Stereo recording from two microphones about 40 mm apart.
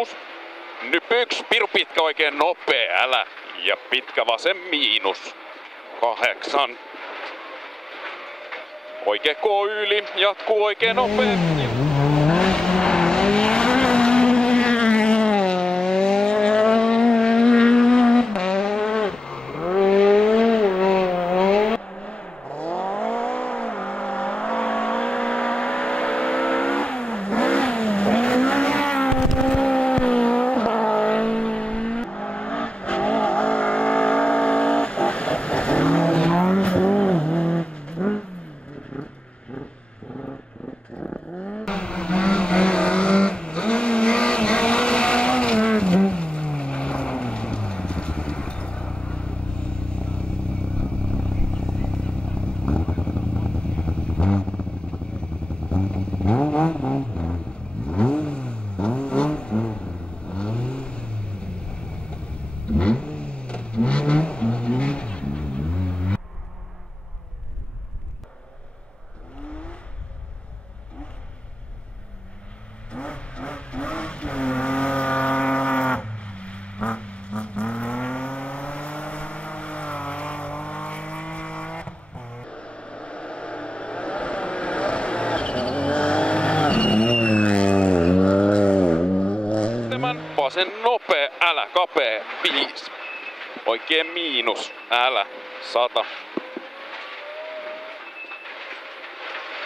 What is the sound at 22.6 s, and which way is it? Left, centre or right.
Vehicle, left.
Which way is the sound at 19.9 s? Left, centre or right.
Centre.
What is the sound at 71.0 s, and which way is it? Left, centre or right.
Vehicle, left.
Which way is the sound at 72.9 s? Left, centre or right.
Left.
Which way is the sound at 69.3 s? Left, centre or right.
Left.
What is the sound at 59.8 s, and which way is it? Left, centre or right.
Vehicle, left.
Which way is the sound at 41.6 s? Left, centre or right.
Left.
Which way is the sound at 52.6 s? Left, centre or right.
Left.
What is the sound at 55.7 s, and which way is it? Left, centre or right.
Vehicle, left.